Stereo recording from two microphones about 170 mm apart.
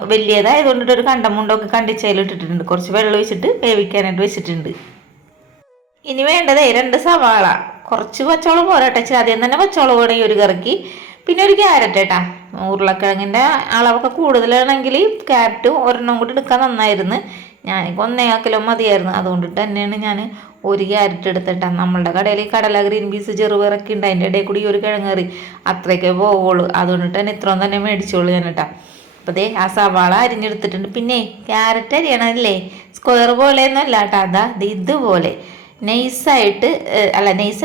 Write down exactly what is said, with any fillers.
വലിയതായതുകൊണ്ടിട്ട് ഒരു കണ്ടമുണ്ടൊക്കെ കണ്ടിച്ചതിലിട്ടിട്ടുണ്ട്. കുറച്ച് വെള്ളം ഒഴിച്ചിട്ട് വേവിക്കാനായിട്ട് വെച്ചിട്ടുണ്ട്. ഇനി വേണ്ടതേ രണ്ട് സവാള, കുറച്ച് പച്ചമുളക് പോരാട്ടെ, ആദ്യം തന്നെ പച്ചമുളക് വേണമെങ്കിൽ ഒരു കറിക്ക്, പിന്നെ ഒരു ക്യാരറ്റ് കേട്ടാ. ഉരുളക്കിഴങ്ങിൻ്റെ അളവൊക്കെ കൂടുതലാണെങ്കിൽ ക്യാരറ്റും ഒരെണ്ണം കൂടി എടുക്കാൻ നന്നായിരുന്നു. ഞാൻ ഒന്നേകാൽ കിലോ മതിയായിരുന്നു, അതുകൊണ്ടിട്ട് തന്നെയാണ് ഞാൻ ഒരു ക്യാരറ്റ് എടുത്തിട്ടാണ്. നമ്മളുടെ കടയിൽ കടല ഗ്രീൻ പീസ് ചെറുപയറൊക്കെ ഉണ്ട്, അതിൻ്റെ ഇടയിൽ കൂടി ഒരു കിഴങ്ങറി അത്രയൊക്കെ പോവുള്ളൂ. അതുകൊണ്ടിട്ട് തന്നെ ഇത്രയും തന്നെ മേടിച്ചോളൂ ഞാൻ കേട്ടാ. അപ്പോൾ ദേ ആ സവാള അരിഞ്ഞെടുത്തിട്ടുണ്ട്. പിന്നെ ക്യാരറ്റ് അരിയണമല്ലേ സ്ക്വയർ പോലെയൊന്നും അല്ല കേട്ടോ, അതാ ഇതുപോലെ നൈസായിട്ട്, അല്ല നൈസ്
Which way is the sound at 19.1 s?
15° right (ahead or behind).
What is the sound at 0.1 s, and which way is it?
A woman's voice, 15° right (ahead or behind).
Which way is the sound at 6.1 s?
15° right (ahead or behind).